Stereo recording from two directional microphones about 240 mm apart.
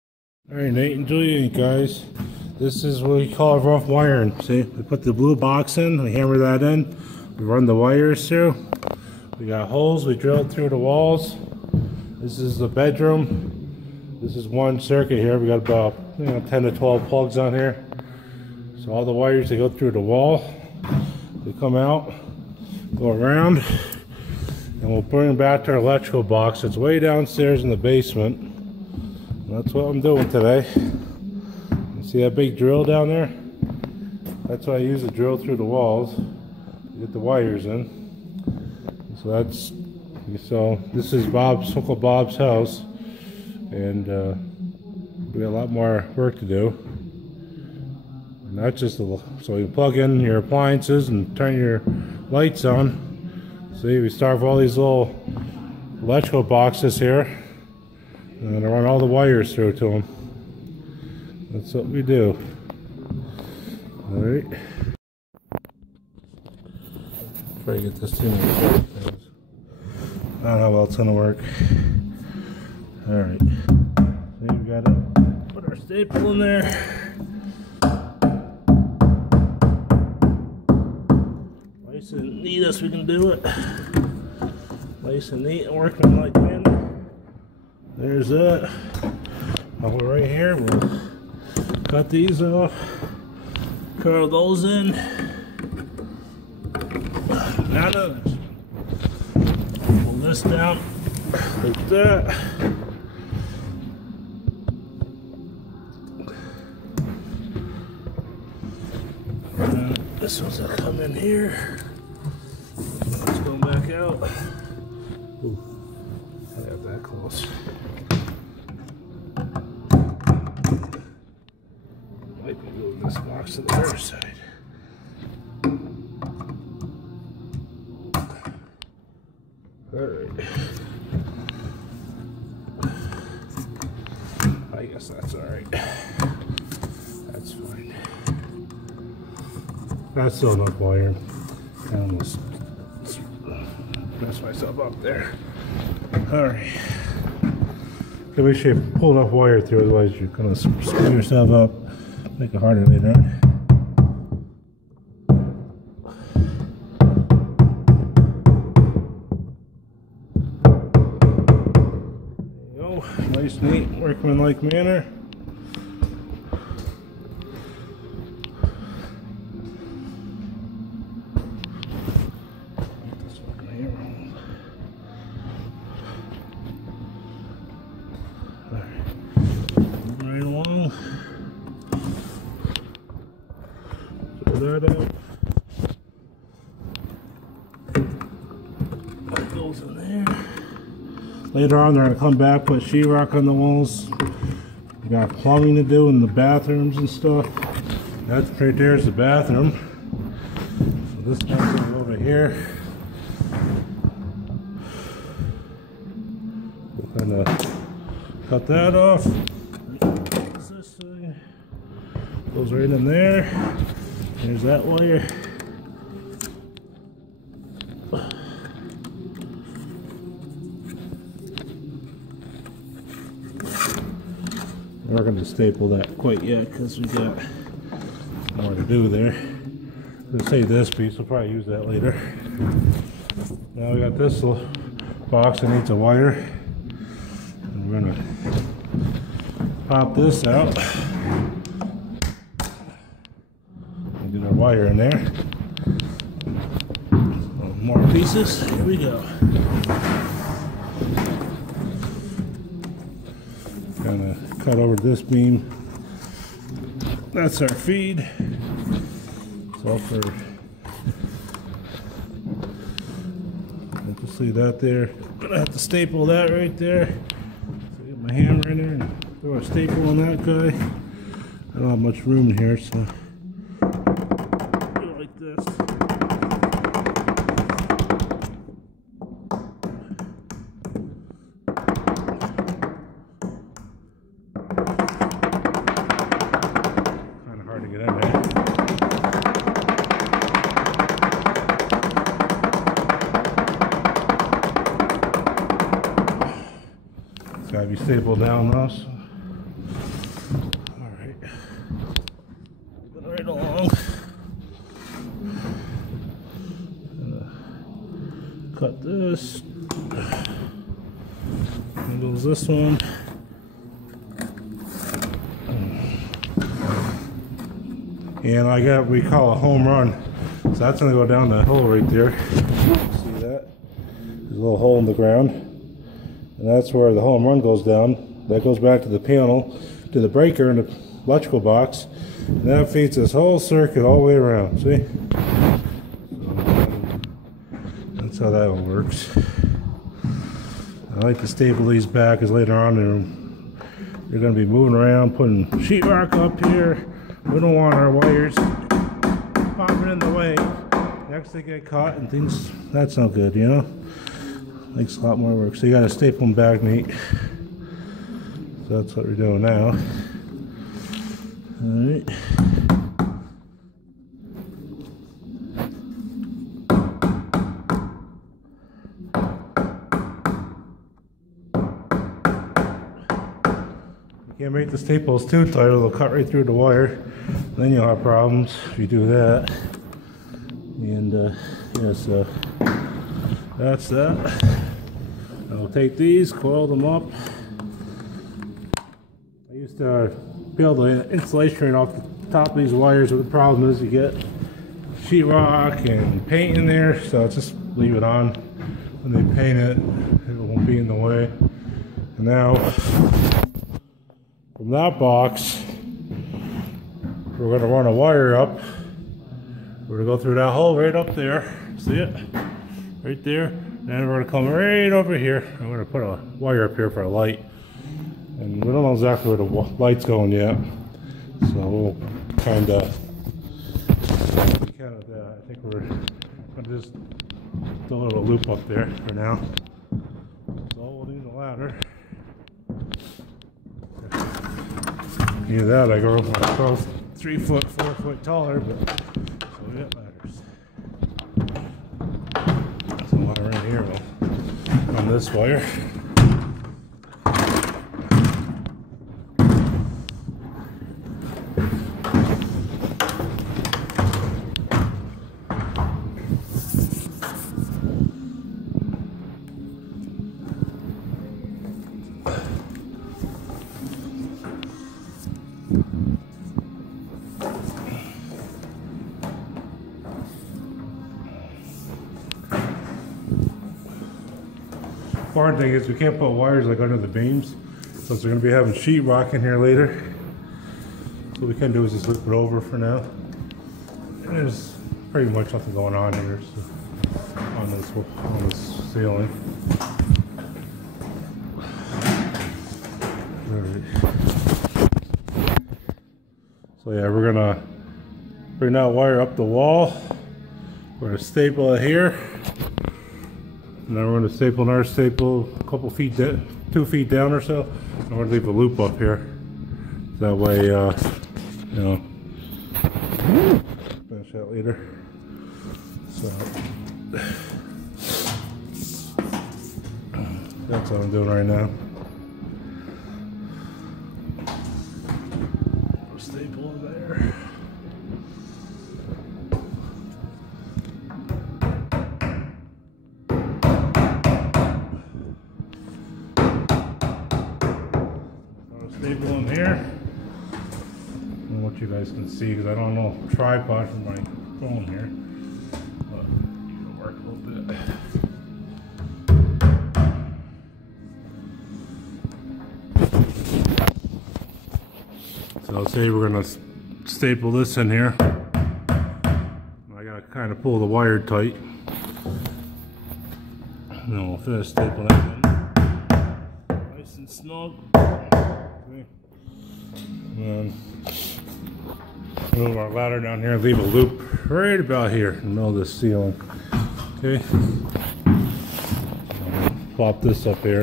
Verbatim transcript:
Alright, Nate and Julia, guys. This is what we call rough wiring. See, we put the blue box in, we hammer that in, we run the wires through. We got holes, we drilled through the walls. This is the bedroom. This is one circuit here. We got about you know, ten to twelve plugs on here. So all the wires, they go through the wall. They come out, go around, and we'll bring them back to our electrical box. It's way downstairs in the basement. And that's what I'm doing today. You see that big drill down there? That's what I use to drill through the walls to get the wires in. So that's so. This is Bob's Uncle Bob's house, and uh, we have a lot more work to do. And that's just a little, so you plug in your appliances and turn your lights on. See, we start with all these little electrical boxes here, and then I run all the wires through to them. That's what we do. All right. Try to get this thing to work. I don't know how well it's gonna work. All right. So we gotta put our staple in there. Nice and neat as we can do it. Nice and neat and working like that. There's that. Now we're right here. We'll cut these off. Curl those in. Now those. Pull this down like that. And this one's gonna come in here. Let's go back out. Ooh, I got that close. Might be moving this box to the other side. Alright. I guess that's alright. That's fine. That's still enough wire. I almost messed myself up there. Alright. Okay, make sure you pull enough wire through, otherwise you're going to screw yourself up. Make it harder later on. Nice, neat, workmanlike manner. Right along. Throw that out. That goes in there. Later on, they're going to come back, put sheetrock on the walls. We got plumbing to do in the bathrooms and stuff. That right there is the bathroom. So this comes over here. We're going to cut that off. This thing goes right in there. There's that wire. We're not going to staple that quite yet because we got more to do there. Let's say this piece, we'll probably use that later. Now we got this little box that needs a wire. And we're going to pop this out and get our wire in there. More pieces. Here we go. Kind of cut over this beam. That's our feed. It's all for, you can see that there. I'm gonna have to staple that right there. So get my hammer in there and throw a staple on that guy. I don't have much room in here, so do it like this. Gotta be stapled down though. So. Right along. Cut this. And goes this one. And I got what we call a home run. So that's gonna go down the hole right there. See that? There's a little hole in the ground. And that's where the home run goes down. That goes back to the panel, to the breaker in the electrical box. And that feeds this whole circuit all the way around. See? So that's how that one works. I like to staple these back because later on they're, they're going to be moving around, putting sheetrock up here. We don't want our wires popping in the way. Next they get caught and things, that's not good, you know? Makes a lot more work. So you got to staple them back neat. So that's what we're doing now. Alright. You can't make the staples too tight, it'll cut right through the wire. Then you'll have problems if you do that. And uh, yeah, so that's that. I'll take these, coil them up. I used to build the insulation off the top of these wires, but the problem is you get sheetrock and paint in there, so just leave it on. When they paint it, it won't be in the way. And now, from that box, we're going to run a wire up. We're going to go through that hole right up there. See it? Right there. Then we're going to come right over here. I'm going to put a wire up here for a light. And we don't know exactly where the light's going yet. So we'll kind of kind of that. I think we're going to just do a little loop up there for now. So we'll need the ladder. Either that, I go across three foot, four foot taller, but so we got ladders. Some wire in here on this wire. Important thing is we can't put wires like under the beams, since we're going to be having sheetrock in here later. So what we can do is just loop it over for now. And there's pretty much nothing going on here so on this on this ceiling. Alright. So yeah, we're gonna bring that wire up the wall. We're gonna staple it here. And then we're going to staple another staple a couple feet, two feet down or so. And we're going to leave a loop up here. That way, uh, you know, finish that later. So, that's what I'm doing right now. Staple there. Staple them here. I don't know what you guys can see because I don't know tripod from my phone here, but it'll work a little bit. So I'll say we're gonna staple this in here. I gotta kind of pull the wire tight. And then we'll finish stapling that in. Nice and snug. And move our ladder down here and leave a loop right about here in the middle of this ceiling. Okay. Plop this up here.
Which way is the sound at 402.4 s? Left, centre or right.
Left.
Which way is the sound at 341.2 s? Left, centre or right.
Left.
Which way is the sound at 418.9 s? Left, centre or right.
Centre.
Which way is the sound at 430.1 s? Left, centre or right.
Right.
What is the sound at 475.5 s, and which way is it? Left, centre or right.
A man's voice, left.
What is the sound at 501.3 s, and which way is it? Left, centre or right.
Speech, centre.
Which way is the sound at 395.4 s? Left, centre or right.
Left.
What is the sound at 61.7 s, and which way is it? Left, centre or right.
Speech, centre.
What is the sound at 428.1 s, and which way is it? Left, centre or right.
Speech, left.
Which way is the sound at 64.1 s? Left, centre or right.
Centre.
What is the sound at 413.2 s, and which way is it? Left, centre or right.
A man's voice, centre.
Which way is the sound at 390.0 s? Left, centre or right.
Left.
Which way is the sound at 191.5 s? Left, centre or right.
Left.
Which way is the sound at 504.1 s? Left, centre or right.
Centre.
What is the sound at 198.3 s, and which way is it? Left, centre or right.
Speech, left.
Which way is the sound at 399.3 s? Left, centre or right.
Left.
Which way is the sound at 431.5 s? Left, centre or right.
Left.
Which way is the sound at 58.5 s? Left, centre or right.
Centre.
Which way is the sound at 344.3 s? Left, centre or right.
Left.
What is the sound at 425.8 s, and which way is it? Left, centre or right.
Speech, left.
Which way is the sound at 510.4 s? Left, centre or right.
Centre.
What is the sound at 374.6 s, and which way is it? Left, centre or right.
Speech, left.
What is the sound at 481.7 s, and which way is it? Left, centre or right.
A man's voice, left.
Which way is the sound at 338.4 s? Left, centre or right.
Left.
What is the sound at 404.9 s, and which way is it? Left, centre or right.
Speech, centre.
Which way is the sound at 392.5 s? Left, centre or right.
Left.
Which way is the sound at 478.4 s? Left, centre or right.
Left.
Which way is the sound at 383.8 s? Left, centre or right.
Left.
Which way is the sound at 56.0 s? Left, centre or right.
Centre.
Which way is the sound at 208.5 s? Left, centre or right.
Left.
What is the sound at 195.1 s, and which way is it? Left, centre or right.
Speech, left.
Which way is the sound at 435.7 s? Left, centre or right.
Left.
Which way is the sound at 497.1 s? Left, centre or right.
Centre.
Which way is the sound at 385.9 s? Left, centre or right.
Left.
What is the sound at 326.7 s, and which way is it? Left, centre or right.
A man's voice, left.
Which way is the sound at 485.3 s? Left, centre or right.
Left.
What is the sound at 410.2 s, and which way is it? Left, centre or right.
A man's voice, centre.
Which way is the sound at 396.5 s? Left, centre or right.
Left.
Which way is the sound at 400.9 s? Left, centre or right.
Left.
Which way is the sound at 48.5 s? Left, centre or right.
Centre.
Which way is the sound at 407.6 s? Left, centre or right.
Centre.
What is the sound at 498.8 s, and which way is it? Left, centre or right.
Speech, centre.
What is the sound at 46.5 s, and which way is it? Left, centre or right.
Speech, centre.